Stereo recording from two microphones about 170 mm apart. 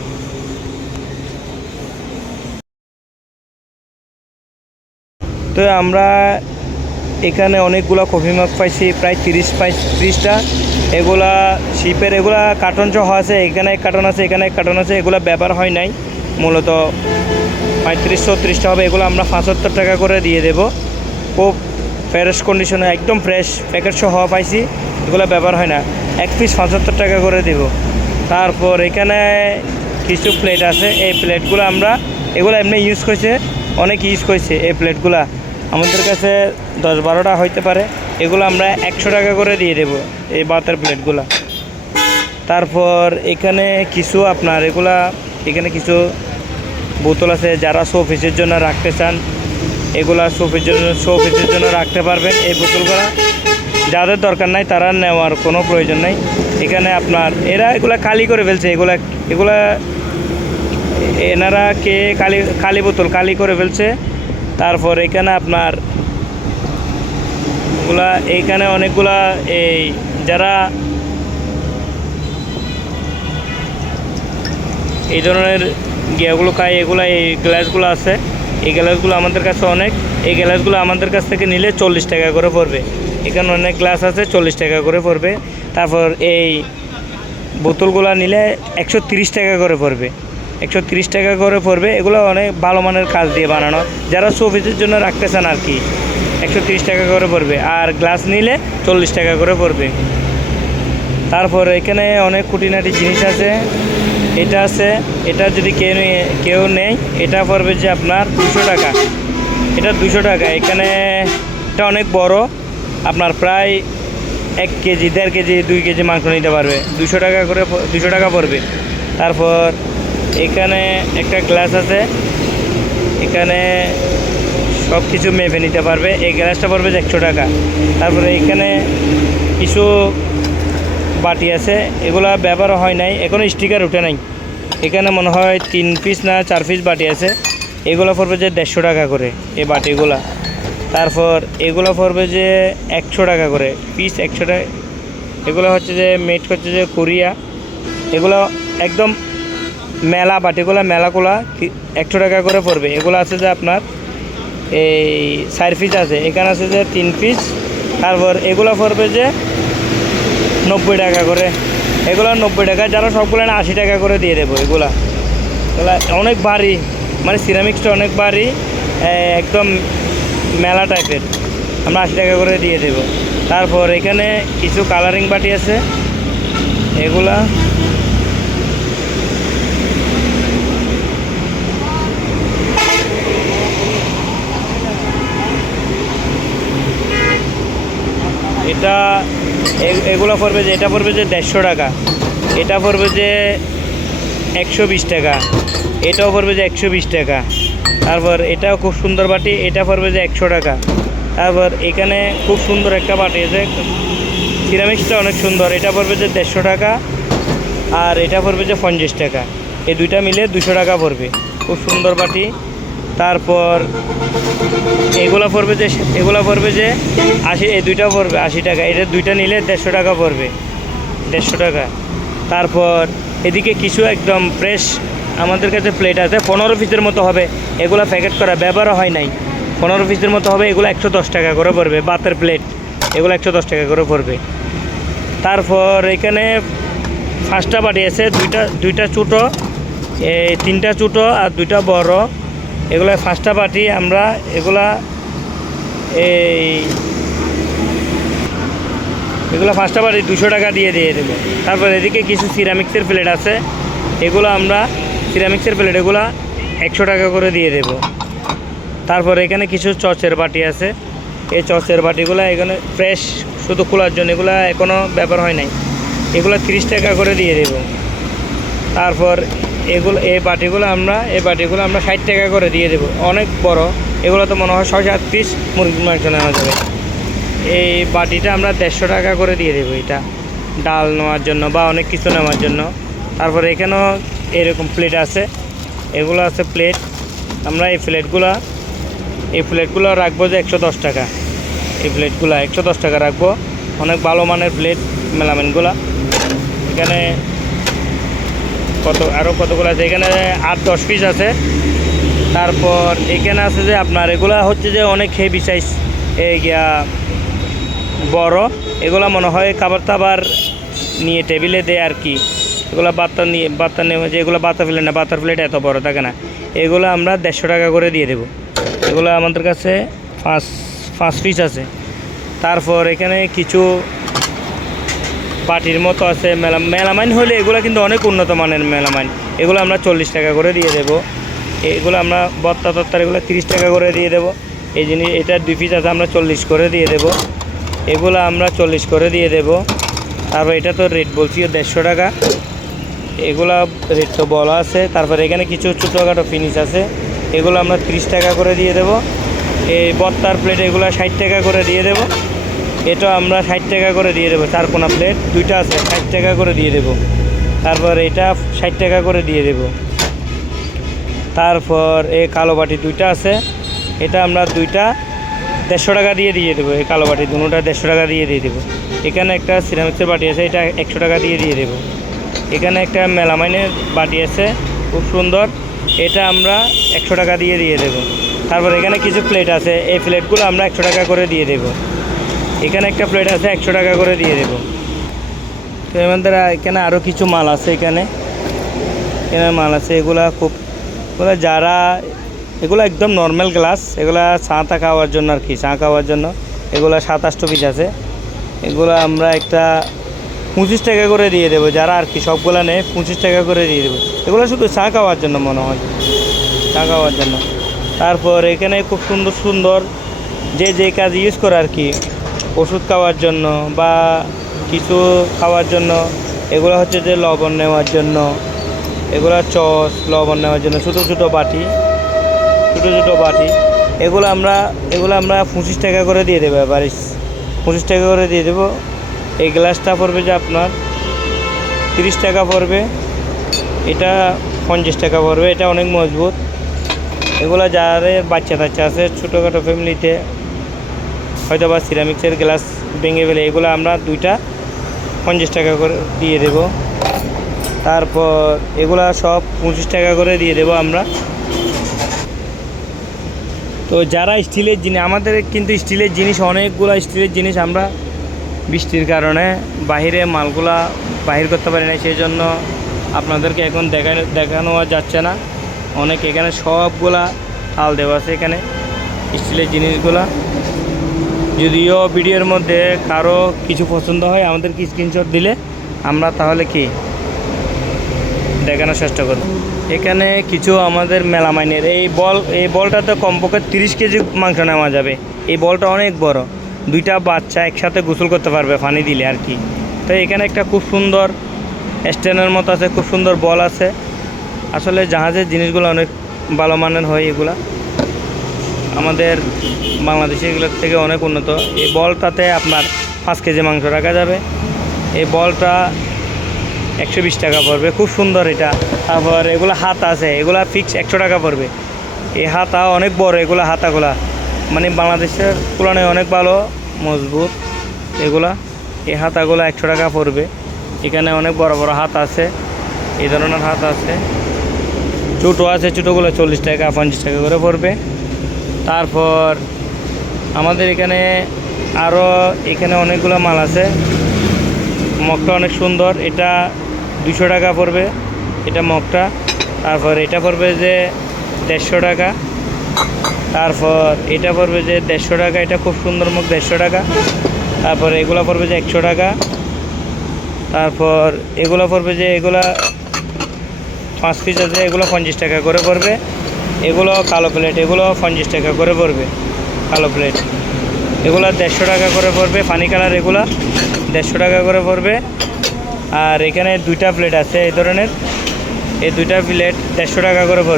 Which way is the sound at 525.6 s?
Centre (ahead or behind).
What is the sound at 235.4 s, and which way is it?
Speech, 10° right (ahead or behind).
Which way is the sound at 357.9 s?
5° right (ahead or behind).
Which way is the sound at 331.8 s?
Centre (ahead or behind).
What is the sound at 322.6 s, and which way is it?
Speech, 20° right (ahead or behind).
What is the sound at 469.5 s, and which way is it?
Speech, 25° right (ahead or behind).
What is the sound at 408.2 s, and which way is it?
Speech, centre (ahead or behind).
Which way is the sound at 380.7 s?
10° right (ahead or behind).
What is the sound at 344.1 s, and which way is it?
Speech, 25° right (ahead or behind).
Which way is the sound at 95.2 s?
10° right (ahead or behind).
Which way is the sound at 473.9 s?
55° right (ahead or behind).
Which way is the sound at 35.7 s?
25° right (ahead or behind).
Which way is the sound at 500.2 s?
10° right (ahead or behind).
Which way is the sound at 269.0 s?
10° right (ahead or behind).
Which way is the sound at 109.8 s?
10° right (ahead or behind).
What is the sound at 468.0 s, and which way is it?
Speech, 15° right (ahead or behind).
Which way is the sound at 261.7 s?
10° right (ahead or behind).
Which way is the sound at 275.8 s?
25° right (ahead or behind).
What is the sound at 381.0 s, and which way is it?
Speech, centre (ahead or behind).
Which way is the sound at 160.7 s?
5° right (ahead or behind).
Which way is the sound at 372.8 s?
5° right (ahead or behind).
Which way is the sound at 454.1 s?
40° right (ahead or behind).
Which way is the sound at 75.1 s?
5° right (ahead or behind).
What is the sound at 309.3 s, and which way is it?
Speech, 15° right (ahead or behind).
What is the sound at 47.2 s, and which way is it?
Speech, 10° right (ahead or behind).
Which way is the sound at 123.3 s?
5° right (ahead or behind).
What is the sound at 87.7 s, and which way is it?
Speech, 10° right (ahead or behind).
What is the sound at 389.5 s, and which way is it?
Speech, 15° right (ahead or behind).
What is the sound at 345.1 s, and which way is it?
Speech, 5° right (ahead or behind).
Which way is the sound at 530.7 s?
25° right (ahead or behind).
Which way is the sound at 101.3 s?
10° right (ahead or behind).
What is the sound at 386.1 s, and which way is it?
Speech, 5° right (ahead or behind).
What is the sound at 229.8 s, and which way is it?
Speech, 5° right (ahead or behind).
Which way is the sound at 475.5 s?
35° right (ahead or behind).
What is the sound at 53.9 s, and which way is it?
Speech, 5° right (ahead or behind).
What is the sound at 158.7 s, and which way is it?
Speech, 5° right (ahead or behind).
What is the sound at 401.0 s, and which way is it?
Speech, 10° right (ahead or behind).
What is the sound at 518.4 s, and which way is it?
Speech, 15° right (ahead or behind).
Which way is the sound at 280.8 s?
10° right (ahead or behind).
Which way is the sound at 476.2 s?
15° right (ahead or behind).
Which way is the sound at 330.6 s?
20° right (ahead or behind).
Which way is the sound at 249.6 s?
5° right (ahead or behind).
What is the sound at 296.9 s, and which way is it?
Speech, 10° right (ahead or behind).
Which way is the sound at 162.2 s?
15° right (ahead or behind).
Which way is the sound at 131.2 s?
15° right (ahead or behind).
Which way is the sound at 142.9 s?
10° right (ahead or behind).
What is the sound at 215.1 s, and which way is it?
Speech, centre (ahead or behind).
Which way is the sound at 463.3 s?
25° right (ahead or behind).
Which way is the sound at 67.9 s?
10° right (ahead or behind).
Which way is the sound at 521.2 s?
25° right (ahead or behind).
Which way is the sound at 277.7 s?
5° right (ahead or behind).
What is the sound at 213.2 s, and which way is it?
Speech, 15° right (ahead or behind).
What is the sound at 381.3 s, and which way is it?
Speech, 15° right (ahead or behind).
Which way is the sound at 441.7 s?
10° right (ahead or behind).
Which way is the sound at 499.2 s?
10° right (ahead or behind).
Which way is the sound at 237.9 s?
5° right (ahead or behind).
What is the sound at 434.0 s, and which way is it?
Speech, 10° right (ahead or behind).